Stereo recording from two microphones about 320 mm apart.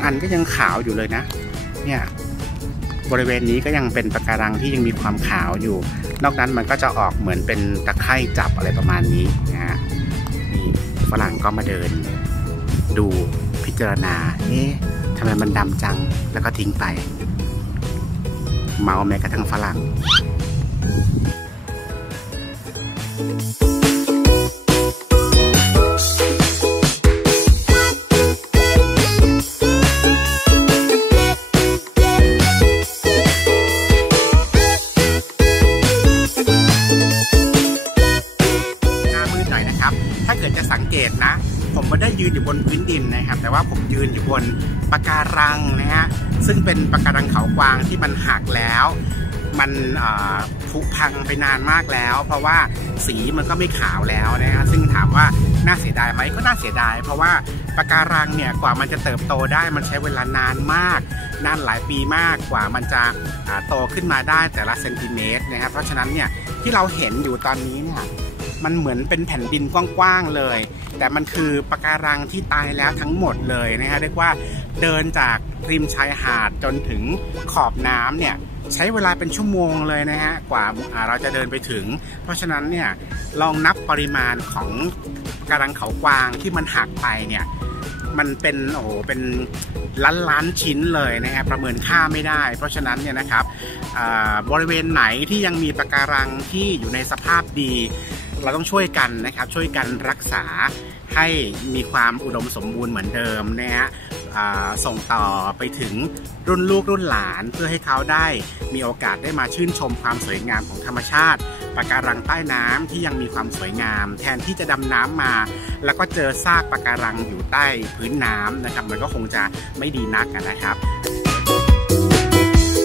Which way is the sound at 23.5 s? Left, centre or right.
Centre.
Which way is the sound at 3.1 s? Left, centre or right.
Centre.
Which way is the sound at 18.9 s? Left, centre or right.
Centre.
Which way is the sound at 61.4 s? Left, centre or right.
Centre.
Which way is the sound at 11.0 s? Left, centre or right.
Centre.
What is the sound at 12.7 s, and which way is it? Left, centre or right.
Music, centre.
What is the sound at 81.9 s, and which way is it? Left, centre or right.
Speech, centre.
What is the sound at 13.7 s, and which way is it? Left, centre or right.
Speech, centre.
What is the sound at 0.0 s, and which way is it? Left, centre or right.
Speech, centre.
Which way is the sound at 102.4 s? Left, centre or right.
Centre.